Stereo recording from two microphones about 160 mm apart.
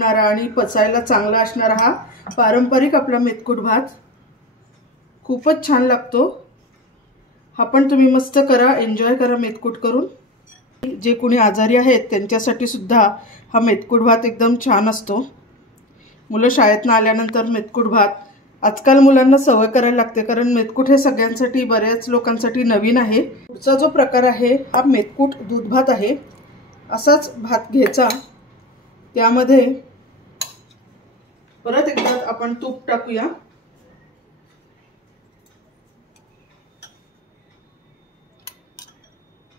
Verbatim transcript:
आणि पचायला चांगला असणारा हा पारंपरिक आपला मेथकूट भात खूपच छान लागतो। हा पण तुम्ही मस्त करा, एन्जॉय करा मेथकूट करून। जे कोणी आजारी आहेत त्यांच्यासाठी सुद्धा हा मेथकूट भात एकदम छान असतो। मुलं शाळेतून आल्यानंतर मेथकूट भात आजकाल मुलांना सवय करायला लागते, कारण मेथकूट हे सगळ्यांसाठी बऱ्याच लोकांसाठी नवीन आहे। पुढचा जो प्रकार आहे हा मेथकूट दूध भात आहे। असाच भात घ्यायचा, त्यामध्ये परत एकदा आपण तूप टाकूया।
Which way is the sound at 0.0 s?
60° left (ahead or behind).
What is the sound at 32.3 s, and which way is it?
Speech, 85° left.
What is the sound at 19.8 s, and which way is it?
Speech, 50° left (ahead or behind).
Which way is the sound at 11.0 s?
50° left (ahead or behind).